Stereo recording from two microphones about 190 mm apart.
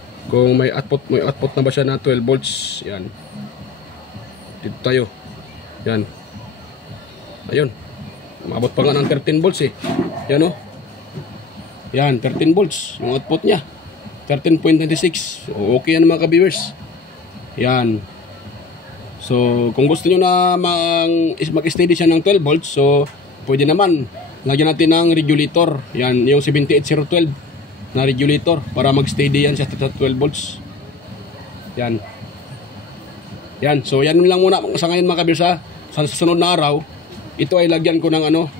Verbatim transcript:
Kung may output, may output na ba siya na twelve volts. Yan. Dito tayo. Yan. Ayun. Maabot pa nga ng thirteen volts eh. Yan o. Yan, thirteen volts. Yung output niya. thirteen point nine six. So, okay yan mga ka-viewers. Yan. So, kung gusto nyo na mag-steady siya ng twelve volts, so, pwede naman. Lagyan natin ng regulator. Yan, yung seven eight zero one two na regulator para mag-steady yan siya sa twelve volts. Yan. Yan. So, yan lang muna sa ngayon mga ka-viewers ha. Sa susunod na araw, ito ay lagyan ko ng ano,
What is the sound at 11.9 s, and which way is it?
Speech, 45° left (ahead or behind).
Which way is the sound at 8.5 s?
55° left (ahead or behind).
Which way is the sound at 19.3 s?
40° left (ahead or behind).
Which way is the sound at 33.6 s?
45° left (ahead or behind).